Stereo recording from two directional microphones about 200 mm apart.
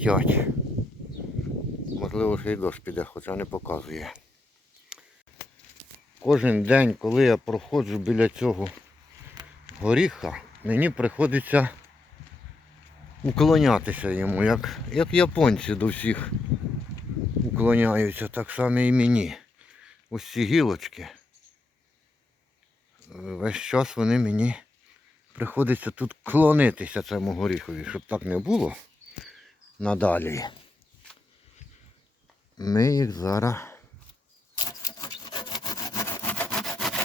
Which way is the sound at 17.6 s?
10° right (ahead or behind).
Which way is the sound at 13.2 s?
Centre (ahead or behind).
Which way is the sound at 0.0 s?
5° right (ahead or behind).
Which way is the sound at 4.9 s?
5° right (ahead or behind).